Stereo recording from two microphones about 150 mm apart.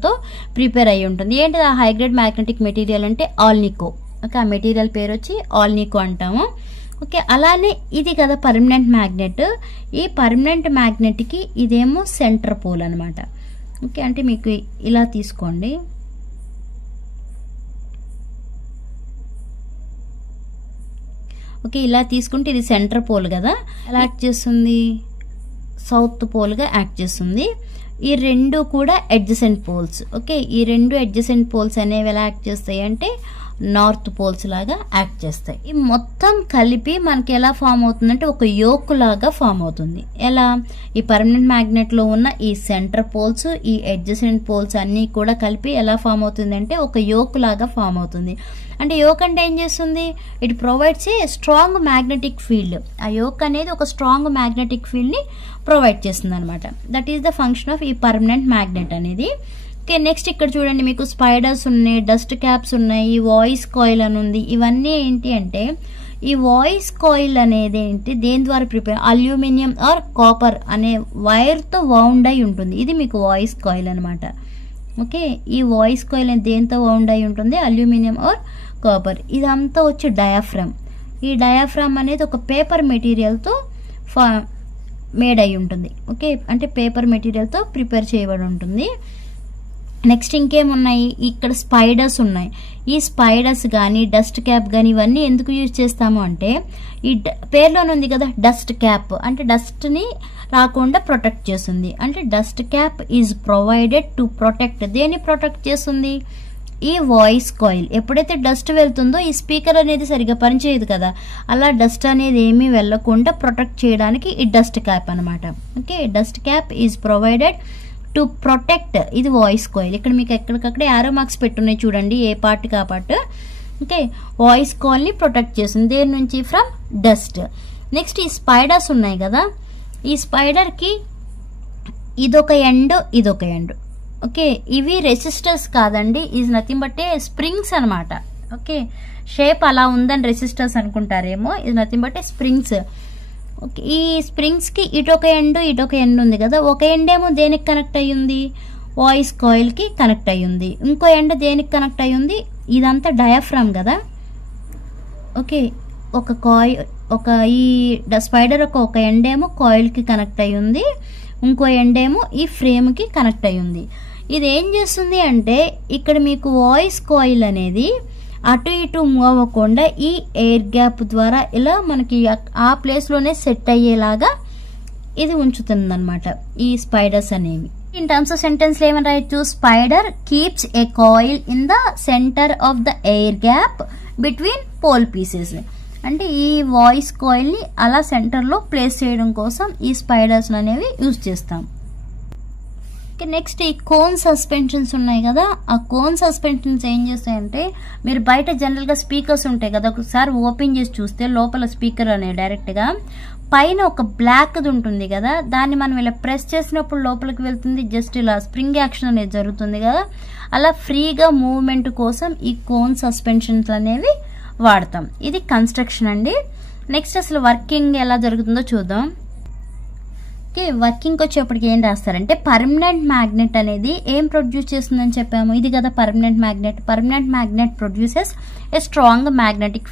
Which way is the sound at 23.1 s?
45° left (ahead or behind).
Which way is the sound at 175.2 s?
45° left (ahead or behind).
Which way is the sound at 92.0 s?
50° left (ahead or behind).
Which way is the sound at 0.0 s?
35° left (ahead or behind).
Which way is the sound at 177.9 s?
5° left (ahead or behind).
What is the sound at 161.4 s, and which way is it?
A woman's voice, 55° left (ahead or behind).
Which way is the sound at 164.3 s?
40° left (ahead or behind).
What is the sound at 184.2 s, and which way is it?
A woman's voice, 15° left (ahead or behind).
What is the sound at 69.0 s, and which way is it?
A woman's voice, 40° left (ahead or behind).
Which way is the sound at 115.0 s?
50° left (ahead or behind).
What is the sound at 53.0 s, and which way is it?
A woman's voice, 10° left (ahead or behind).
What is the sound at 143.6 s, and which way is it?
A woman's voice, 45° left (ahead or behind).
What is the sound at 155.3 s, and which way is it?
A woman's voice, 45° left (ahead or behind).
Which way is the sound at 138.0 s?
5° left (ahead or behind).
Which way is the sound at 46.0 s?
55° left (ahead or behind).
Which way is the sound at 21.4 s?
50° left (ahead or behind).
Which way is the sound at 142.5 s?
30° left (ahead or behind).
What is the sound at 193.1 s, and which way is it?
A woman's voice, 30° left (ahead or behind).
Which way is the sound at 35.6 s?
60° left (ahead or behind).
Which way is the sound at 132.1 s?
50° left (ahead or behind).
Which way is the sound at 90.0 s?
45° left (ahead or behind).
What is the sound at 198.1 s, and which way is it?
A woman's voice, 10° left (ahead or behind).